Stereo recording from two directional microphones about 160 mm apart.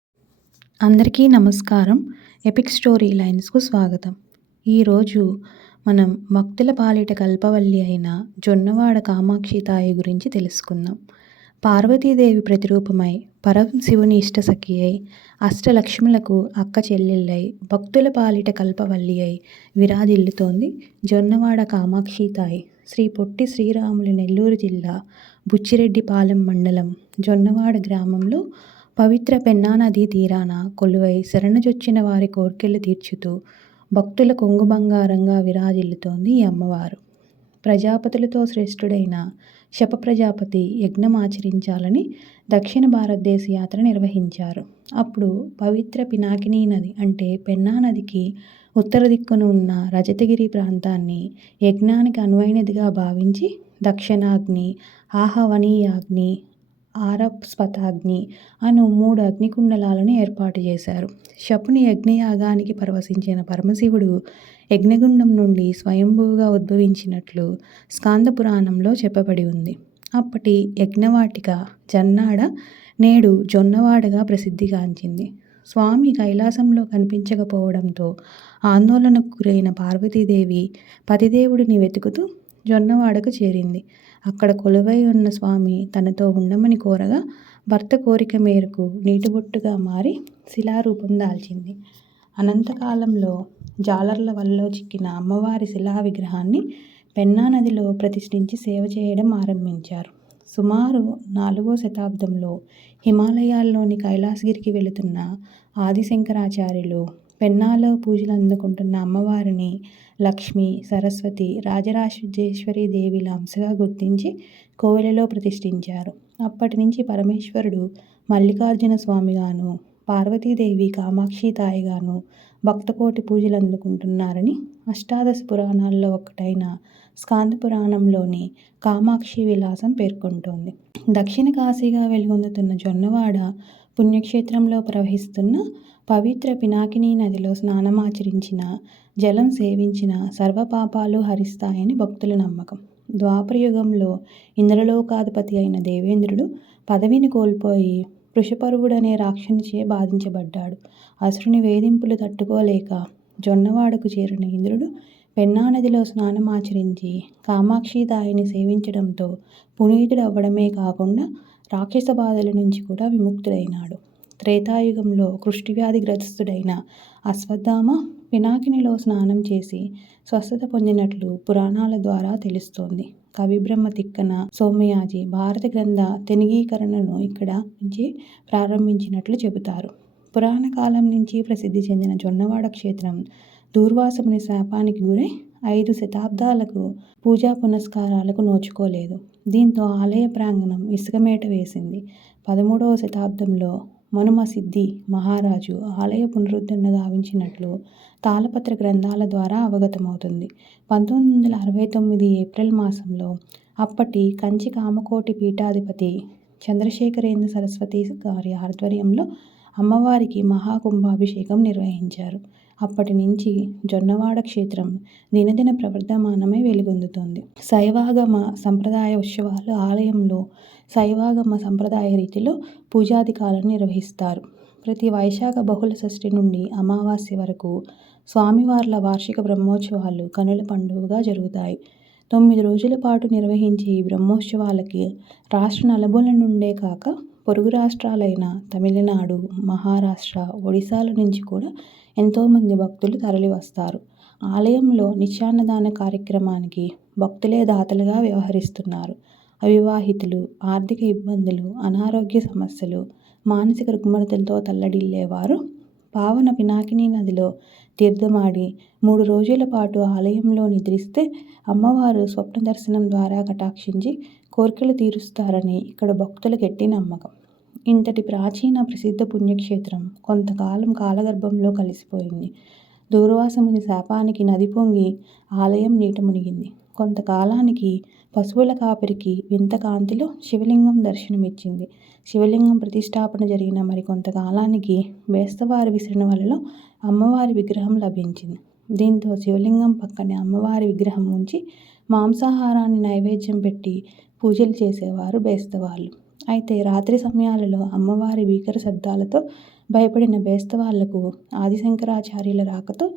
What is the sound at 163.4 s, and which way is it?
Speech, 40° right (ahead or behind).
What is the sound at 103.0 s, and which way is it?
Speech, 50° right (ahead or behind).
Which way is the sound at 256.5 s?
40° right (ahead or behind).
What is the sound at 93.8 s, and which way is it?
Speech, 25° right (ahead or behind).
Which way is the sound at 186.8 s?
40° right (ahead or behind).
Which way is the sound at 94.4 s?
35° right (ahead or behind).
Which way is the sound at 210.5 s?
40° right (ahead or behind).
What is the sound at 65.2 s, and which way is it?
Speech, 40° right (ahead or behind).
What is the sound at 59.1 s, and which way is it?
Speech, 45° right (ahead or behind).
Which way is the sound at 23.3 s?
50° right (ahead or behind).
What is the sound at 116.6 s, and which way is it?
Speech, 45° right (ahead or behind).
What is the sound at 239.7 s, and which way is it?
A woman's voice, 40° right (ahead or behind).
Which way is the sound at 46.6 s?
50° right (ahead or behind).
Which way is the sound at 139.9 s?
45° right (ahead or behind).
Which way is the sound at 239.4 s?
25° right (ahead or behind).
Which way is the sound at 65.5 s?
55° right (ahead or behind).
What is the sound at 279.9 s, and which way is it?
Speech, 40° right (ahead or behind).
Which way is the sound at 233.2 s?
40° right (ahead or behind).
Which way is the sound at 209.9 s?
40° right (ahead or behind).